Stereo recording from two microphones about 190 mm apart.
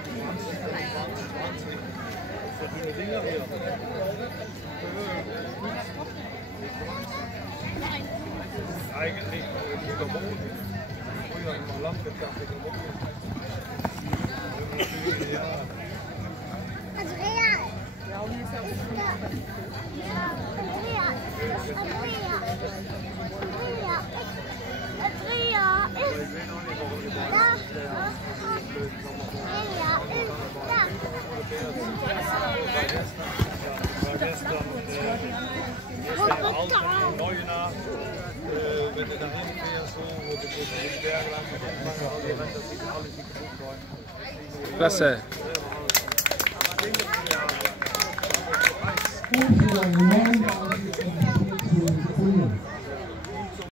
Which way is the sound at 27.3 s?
25° right (ahead or behind).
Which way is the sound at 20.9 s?
25° right (ahead or behind).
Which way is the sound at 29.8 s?
25° right (ahead or behind).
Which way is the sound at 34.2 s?
50° right (ahead or behind).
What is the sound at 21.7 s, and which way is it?
Speech, 25° right (ahead or behind).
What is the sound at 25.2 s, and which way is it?
Music, 25° right (ahead or behind).